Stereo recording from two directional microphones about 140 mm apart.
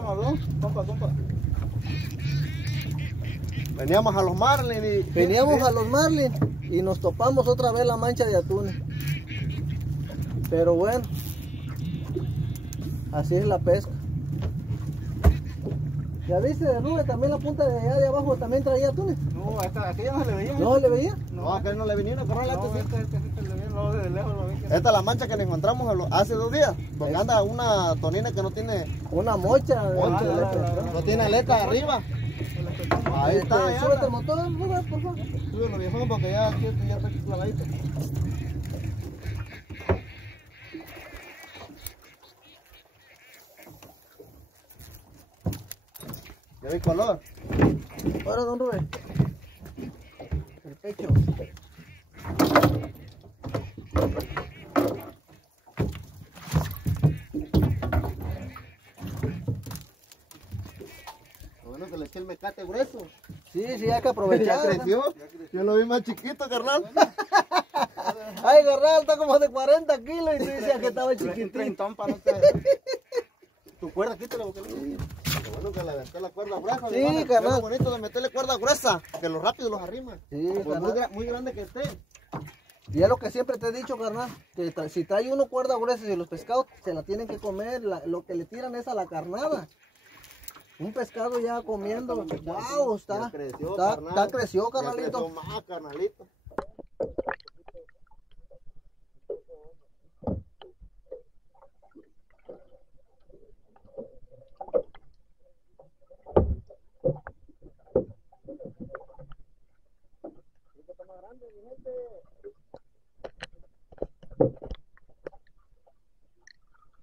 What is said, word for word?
Compa, compa. Veníamos a los Marlin y... Veníamos a los Marlin y nos topamos otra vez la mancha de atunes. Pero bueno, así es la pesca. ¿Ya viste de Rubén también la punta de allá de abajo también traía atunes? No, a esta, aquella no se le veía. ¿No le veía? No, a aquel no le venía una corral. No, este, este, este, le no, desde lejos lo vi. Esta es la mancha que le encontramos hace dos días. Porque anda una tonina que no tiene... Una mocha. mocha la, la, la, la, no tiene aleta de arriba. Ahí está, este, súbete el motor, Rubén, por favor. Súbelo, viejón, porque ya aquí ya está clavadito. ¿Ya vi color? Ahora, don Rubén. El pecho. Lo bueno que le eché el mecate grueso. Sí, sí, hay que aprovechar. Ya creció. Yo lo vi más chiquito, carnal. Ay, carnal, está como de cuarenta kilos y tú decías que estaba chiquitito. Tu cuerda, quítala porque sí. Lo bueno que le aventé la cuerda gruesa. Sí, carnal. Es bonito de meterle cuerda gruesa, que lo rápido los arrima. Sí, carnal. Muy, gra muy grande que esté. Y es lo que siempre te he dicho, carnal, que tra si trae uno cuerda gruesa y los pescados se la tienen que comer, la, lo que le tiran es a la carnada. Un pescado ya comiendo, wow, está, creció, está, carnal. está creció, carnalito. Ya creció más, carnalito.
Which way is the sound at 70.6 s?
10° right (ahead or behind).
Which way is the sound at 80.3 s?
10° right (ahead or behind).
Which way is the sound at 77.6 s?
25° left (ahead or behind).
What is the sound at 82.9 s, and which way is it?
Speech, 10° left (ahead or behind).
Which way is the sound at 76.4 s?
5° left (ahead or behind).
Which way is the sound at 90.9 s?
5° right (ahead or behind).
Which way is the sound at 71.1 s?
5° right (ahead or behind).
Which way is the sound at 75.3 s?
20° left (ahead or behind).